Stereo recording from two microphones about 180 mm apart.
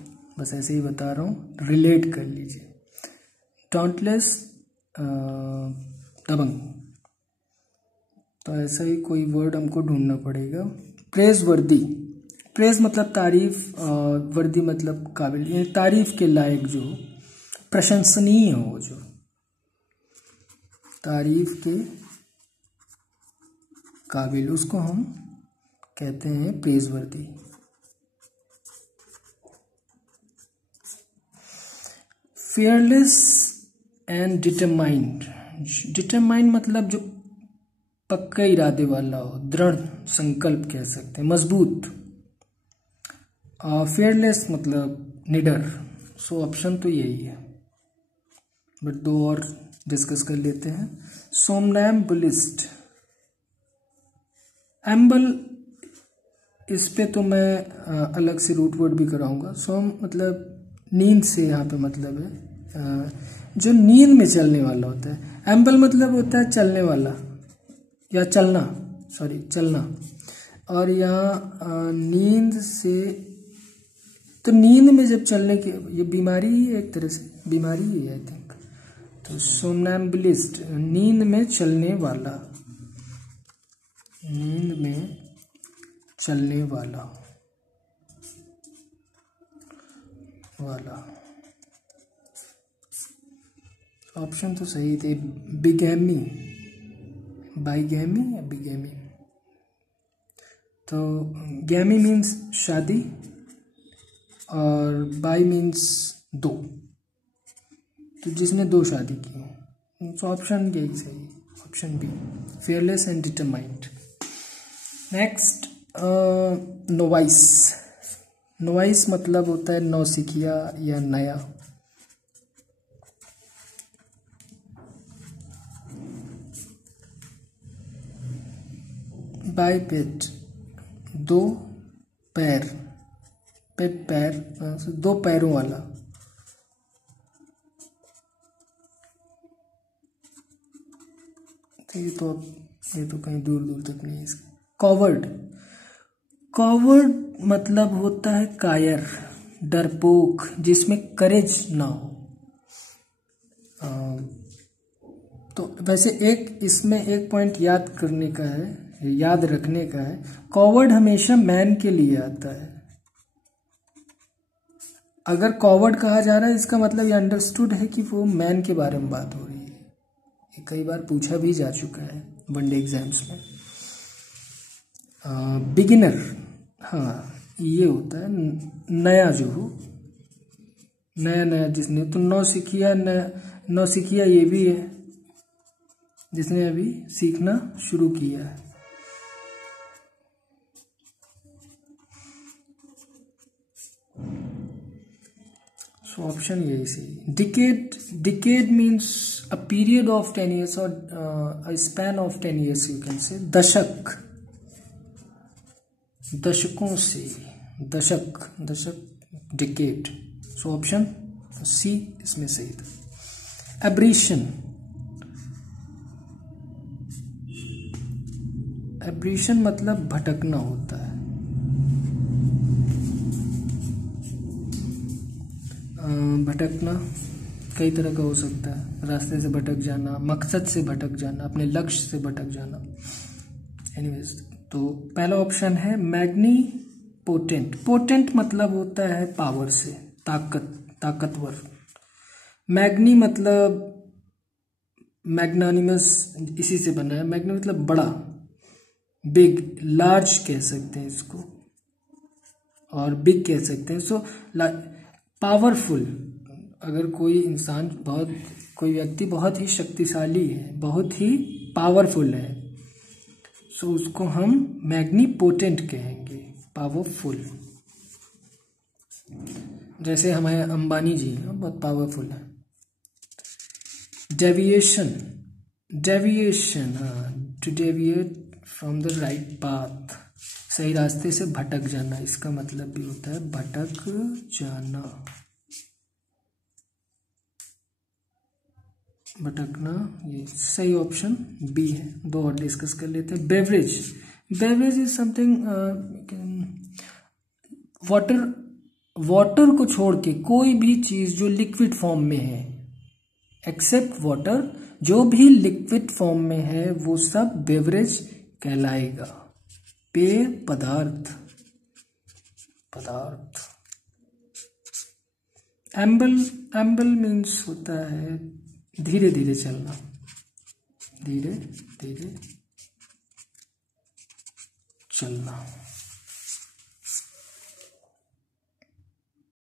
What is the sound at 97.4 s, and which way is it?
Speech, 15° left (ahead or behind).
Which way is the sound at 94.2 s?
20° left (ahead or behind).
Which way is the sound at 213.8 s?
15° left (ahead or behind).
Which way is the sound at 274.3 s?
10° left (ahead or behind).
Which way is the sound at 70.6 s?
20° left (ahead or behind).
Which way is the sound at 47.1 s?
10° left (ahead or behind).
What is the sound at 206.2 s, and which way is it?
Speech, 5° left (ahead or behind).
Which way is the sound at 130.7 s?
20° left (ahead or behind).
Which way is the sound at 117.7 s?
15° left (ahead or behind).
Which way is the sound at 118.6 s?
15° left (ahead or behind).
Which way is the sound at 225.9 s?
15° left (ahead or behind).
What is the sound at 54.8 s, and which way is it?
A woman's voice, 10° left (ahead or behind).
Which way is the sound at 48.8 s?
15° left (ahead or behind).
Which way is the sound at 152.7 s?
20° left (ahead or behind).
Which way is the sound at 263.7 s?
10° left (ahead or behind).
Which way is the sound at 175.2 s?
20° left (ahead or behind).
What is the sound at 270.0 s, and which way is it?
Speech, 10° left (ahead or behind).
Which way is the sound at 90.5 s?
15° left (ahead or behind).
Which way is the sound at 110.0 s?
15° left (ahead or behind).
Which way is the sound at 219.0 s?
15° left (ahead or behind).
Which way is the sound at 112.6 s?
15° left (ahead or behind).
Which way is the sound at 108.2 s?
20° left (ahead or behind).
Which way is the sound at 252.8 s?
15° left (ahead or behind).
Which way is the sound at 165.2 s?
15° left (ahead or behind).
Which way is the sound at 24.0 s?
15° left (ahead or behind).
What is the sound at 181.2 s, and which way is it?
A woman's voice, 10° left (ahead or behind).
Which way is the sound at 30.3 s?
15° right (ahead or behind).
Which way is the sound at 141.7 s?
15° left (ahead or behind).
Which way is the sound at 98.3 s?
15° left (ahead or behind).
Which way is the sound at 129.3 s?
15° left (ahead or behind).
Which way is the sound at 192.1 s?
15° left (ahead or behind).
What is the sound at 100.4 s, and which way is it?
Mantra, 10° left (ahead or behind).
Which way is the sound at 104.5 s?
15° left (ahead or behind).